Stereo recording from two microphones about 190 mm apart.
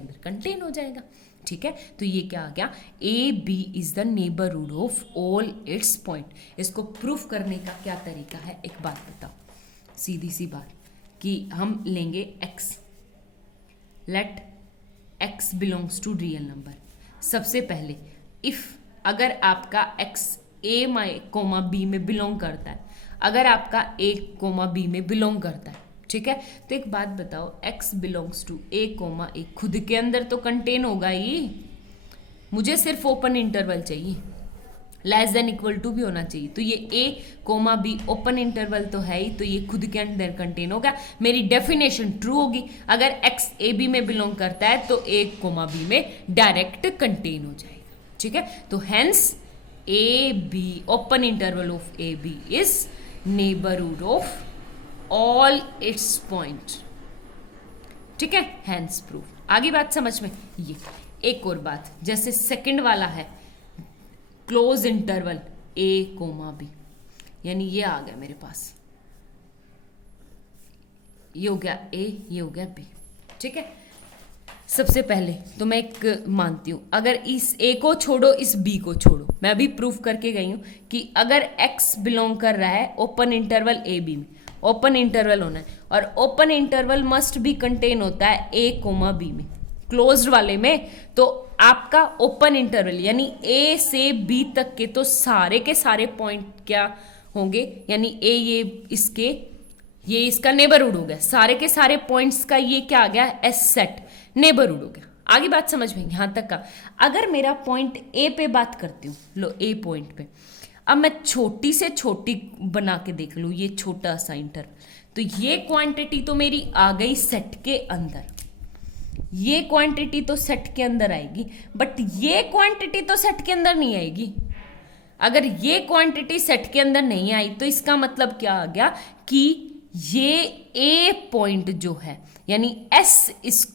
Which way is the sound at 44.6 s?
55° left (ahead or behind).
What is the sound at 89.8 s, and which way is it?
A woman's voice, 55° left (ahead or behind).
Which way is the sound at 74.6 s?
55° left (ahead or behind).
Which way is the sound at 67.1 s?
50° left (ahead or behind).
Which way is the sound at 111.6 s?
50° left (ahead or behind).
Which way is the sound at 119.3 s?
45° left (ahead or behind).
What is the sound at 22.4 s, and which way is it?
A woman's voice, 50° left (ahead or behind).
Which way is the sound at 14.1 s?
50° left (ahead or behind).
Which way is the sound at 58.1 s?
55° left (ahead or behind).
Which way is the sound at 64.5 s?
50° left (ahead or behind).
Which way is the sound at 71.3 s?
50° left (ahead or behind).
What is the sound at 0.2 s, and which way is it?
A woman's voice, 55° left (ahead or behind).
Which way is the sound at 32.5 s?
55° left (ahead or behind).